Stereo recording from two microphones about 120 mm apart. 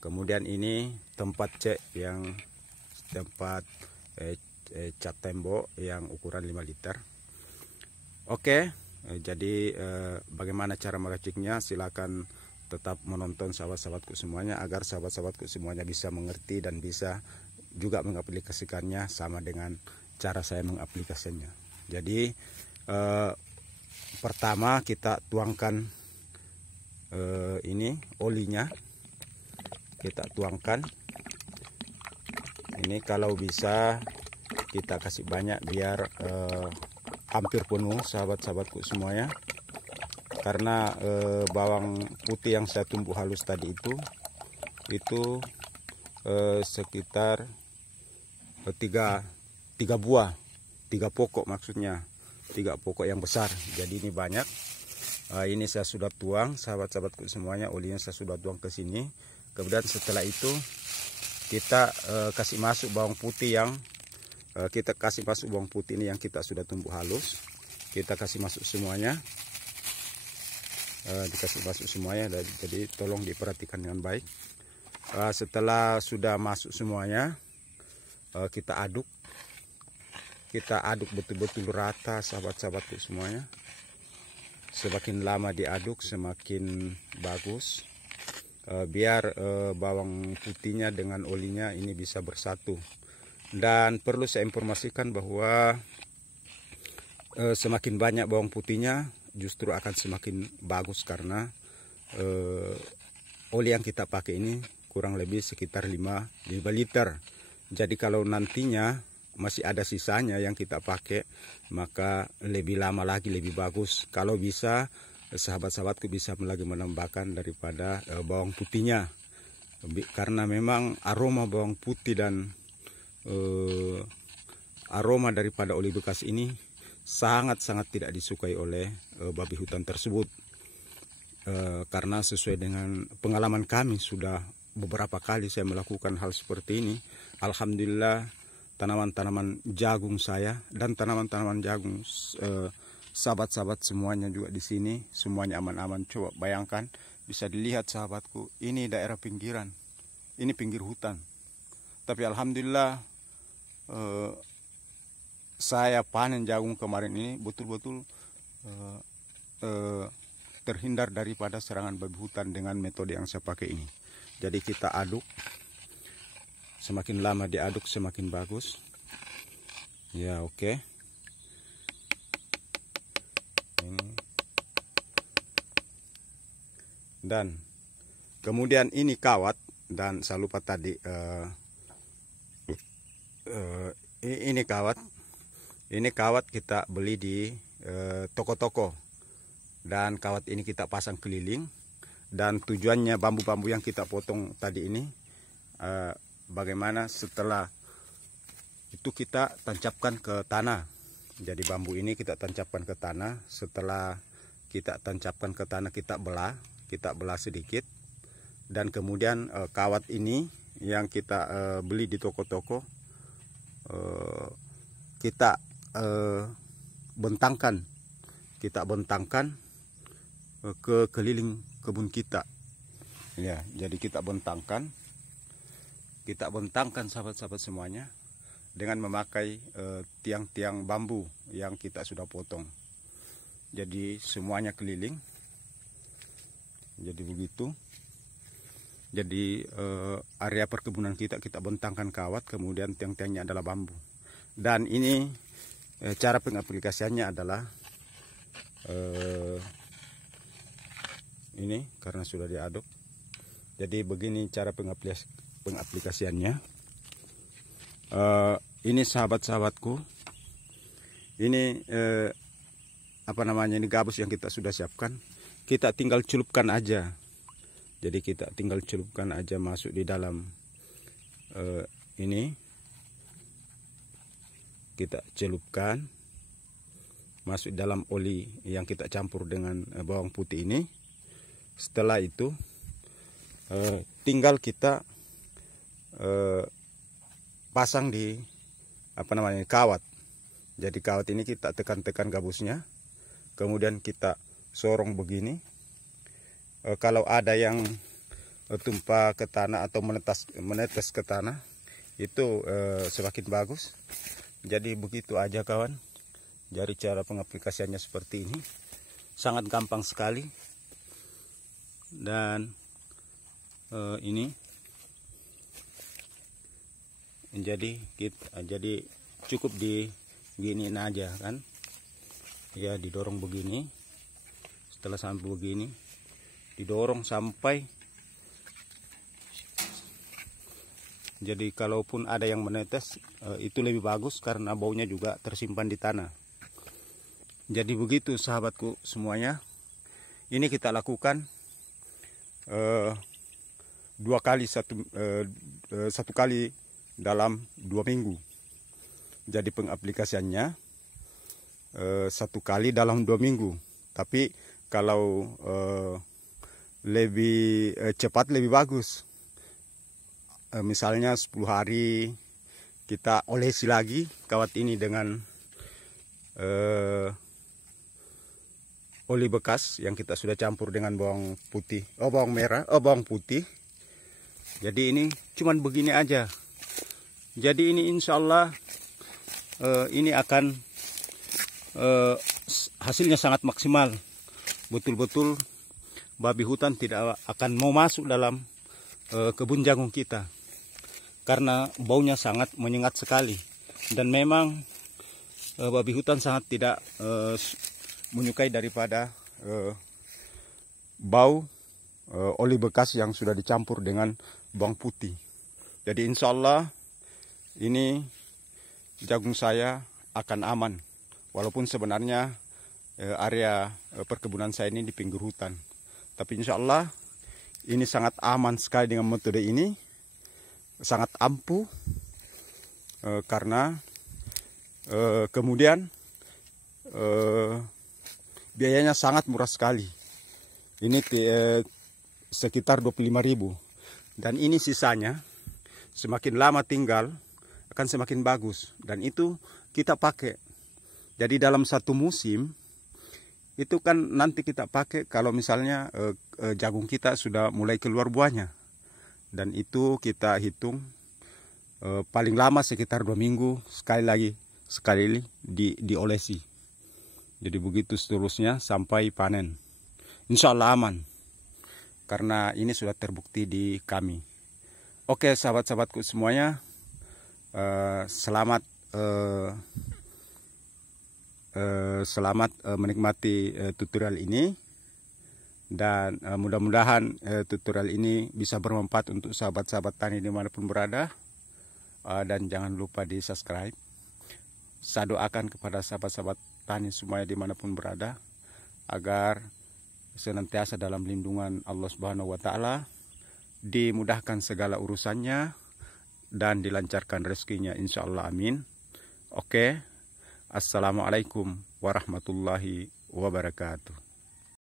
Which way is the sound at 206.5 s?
20° left (ahead or behind).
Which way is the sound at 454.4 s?
45° left (ahead or behind).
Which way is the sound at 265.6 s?
50° left (ahead or behind).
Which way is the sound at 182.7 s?
20° left (ahead or behind).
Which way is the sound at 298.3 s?
30° left (ahead or behind).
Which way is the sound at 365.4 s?
15° left (ahead or behind).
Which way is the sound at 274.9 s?
45° left (ahead or behind).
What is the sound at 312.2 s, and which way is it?
Speech, 40° left (ahead or behind).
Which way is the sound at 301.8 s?
30° left (ahead or behind).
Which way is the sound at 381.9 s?
45° left (ahead or behind).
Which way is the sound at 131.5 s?
55° left (ahead or behind).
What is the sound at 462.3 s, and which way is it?
Speech, 20° left (ahead or behind).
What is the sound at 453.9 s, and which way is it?
A man's voice, 30° left (ahead or behind).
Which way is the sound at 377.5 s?
35° left (ahead or behind).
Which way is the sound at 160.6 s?
5° left (ahead or behind).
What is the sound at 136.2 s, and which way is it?
Speech, 50° left (ahead or behind).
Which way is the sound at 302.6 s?
20° left (ahead or behind).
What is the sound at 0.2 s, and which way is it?
Speech, 20° left (ahead or behind).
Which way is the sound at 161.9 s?
15° right (ahead or behind).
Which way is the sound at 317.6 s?
45° left (ahead or behind).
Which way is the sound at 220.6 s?
20° left (ahead or behind).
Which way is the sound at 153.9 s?
Centre (ahead or behind).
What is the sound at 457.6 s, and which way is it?
Speech, 50° left (ahead or behind).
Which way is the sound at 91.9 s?
40° left (ahead or behind).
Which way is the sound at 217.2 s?
40° left (ahead or behind).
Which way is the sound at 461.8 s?
30° left (ahead or behind).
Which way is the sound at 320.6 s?
30° left (ahead or behind).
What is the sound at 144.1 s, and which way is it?
Speech, 30° left (ahead or behind).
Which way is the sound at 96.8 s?
45° left (ahead or behind).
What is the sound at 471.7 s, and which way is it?
Speech, 25° left (ahead or behind).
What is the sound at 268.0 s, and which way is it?
Speech, 50° left (ahead or behind).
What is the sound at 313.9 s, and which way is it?
Speech, 45° left (ahead or behind).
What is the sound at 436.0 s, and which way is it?
A man's voice, 15° left (ahead or behind).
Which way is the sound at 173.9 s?
Centre (ahead or behind).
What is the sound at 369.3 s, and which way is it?
A man's voice, 15° left (ahead or behind).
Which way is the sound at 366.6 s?
10° left (ahead or behind).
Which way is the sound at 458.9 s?
55° left (ahead or behind).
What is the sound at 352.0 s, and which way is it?
A man's voice, 25° left (ahead or behind).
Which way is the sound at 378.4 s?
30° left (ahead or behind).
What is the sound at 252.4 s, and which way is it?
Speech, 30° left (ahead or behind).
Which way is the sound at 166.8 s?
50° left (ahead or behind).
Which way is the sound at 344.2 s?
15° left (ahead or behind).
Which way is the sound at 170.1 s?
55° left (ahead or behind).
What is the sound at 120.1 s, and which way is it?
Speech, 60° left (ahead or behind).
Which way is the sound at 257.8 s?
50° left (ahead or behind).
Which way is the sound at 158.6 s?
20° right (ahead or behind).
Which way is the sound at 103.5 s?
40° left (ahead or behind).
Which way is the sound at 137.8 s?
55° left (ahead or behind).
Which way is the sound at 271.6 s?
40° left (ahead or behind).